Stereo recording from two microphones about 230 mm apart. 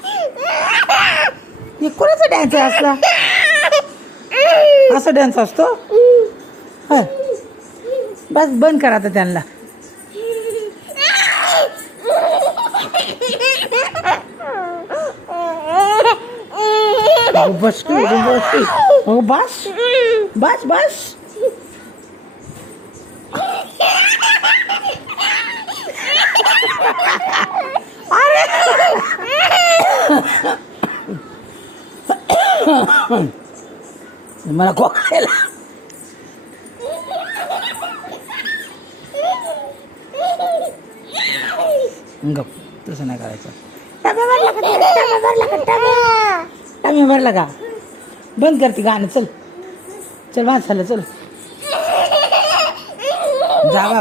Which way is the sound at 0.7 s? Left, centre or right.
Centre.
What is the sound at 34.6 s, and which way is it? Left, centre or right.
Cough, centre.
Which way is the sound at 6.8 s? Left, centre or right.
Centre.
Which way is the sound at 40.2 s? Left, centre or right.
Left.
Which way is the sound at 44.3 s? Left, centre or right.
Left.